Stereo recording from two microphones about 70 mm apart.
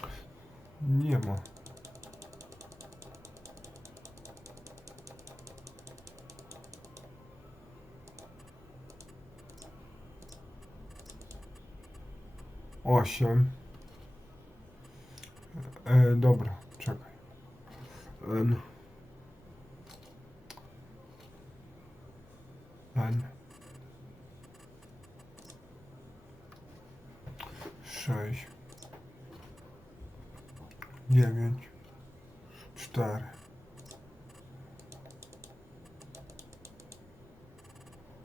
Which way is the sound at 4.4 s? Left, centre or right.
Right.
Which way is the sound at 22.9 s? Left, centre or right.
Centre.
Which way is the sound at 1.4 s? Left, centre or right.
Right.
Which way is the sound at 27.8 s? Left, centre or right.
Centre.